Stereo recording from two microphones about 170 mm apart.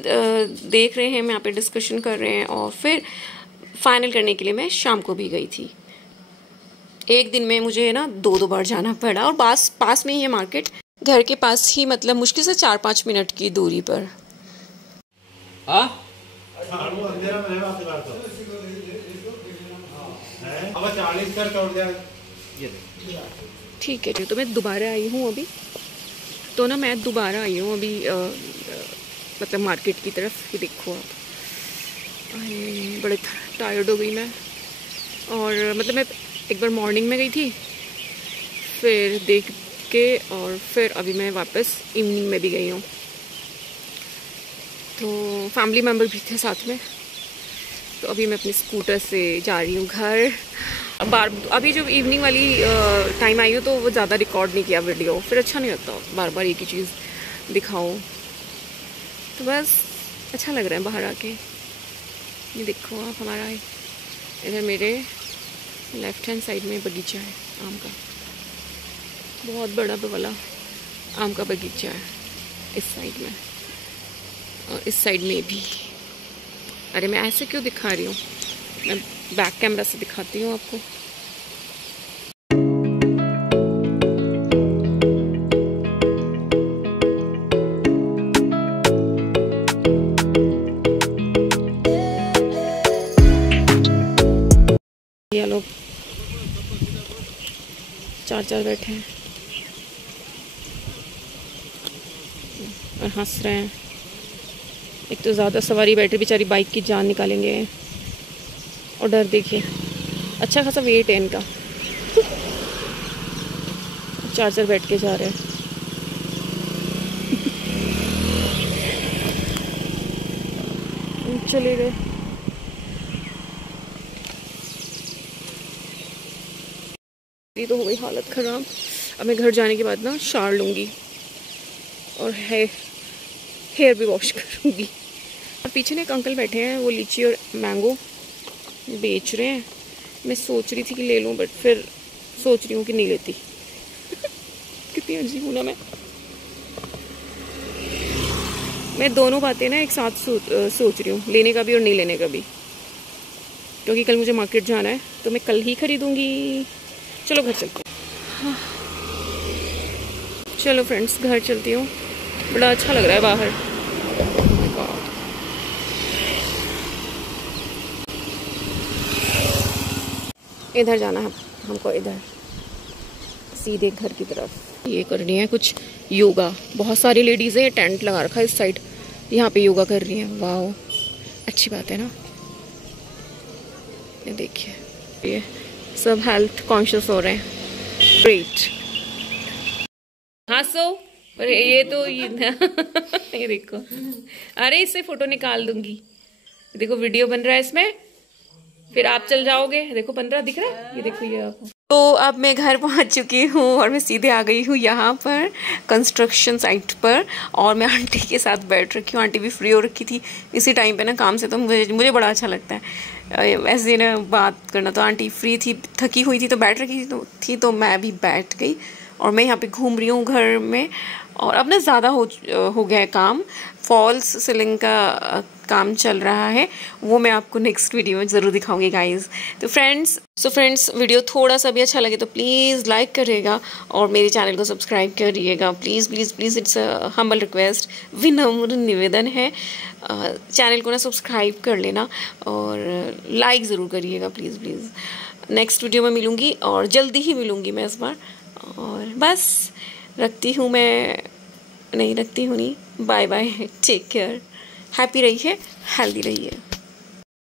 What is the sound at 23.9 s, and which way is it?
Speech, 15° left (ahead or behind).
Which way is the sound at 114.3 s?
10° right (ahead or behind).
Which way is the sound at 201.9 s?
20° left (ahead or behind).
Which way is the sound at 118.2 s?
35° right (ahead or behind).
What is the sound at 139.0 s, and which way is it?
Speech, 5° left (ahead or behind).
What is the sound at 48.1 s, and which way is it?
Speech, 10° left (ahead or behind).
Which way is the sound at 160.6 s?
10° left (ahead or behind).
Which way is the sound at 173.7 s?
15° left (ahead or behind).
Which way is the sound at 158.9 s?
30° right (ahead or behind).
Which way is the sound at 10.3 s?
15° left (ahead or behind).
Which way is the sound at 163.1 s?
10° left (ahead or behind).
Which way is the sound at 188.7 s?
35° left (ahead or behind).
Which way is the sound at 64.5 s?
10° right (ahead or behind).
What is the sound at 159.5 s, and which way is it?
Vehicle, 50° right (ahead or behind).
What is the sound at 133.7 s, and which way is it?
Speech, centre (ahead or behind).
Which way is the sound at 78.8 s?
10° right (ahead or behind).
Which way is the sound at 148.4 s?
5° left (ahead or behind).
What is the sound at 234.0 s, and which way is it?
A woman's voice, 10° left (ahead or behind).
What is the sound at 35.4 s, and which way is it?
Speech, 5° left (ahead or behind).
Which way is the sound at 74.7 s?
25° left (ahead or behind).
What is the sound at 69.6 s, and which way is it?
Speech, 15° right (ahead or behind).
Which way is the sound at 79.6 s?
5° left (ahead or behind).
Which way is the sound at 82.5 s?
Centre (ahead or behind).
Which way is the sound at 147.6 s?
55° right (ahead or behind).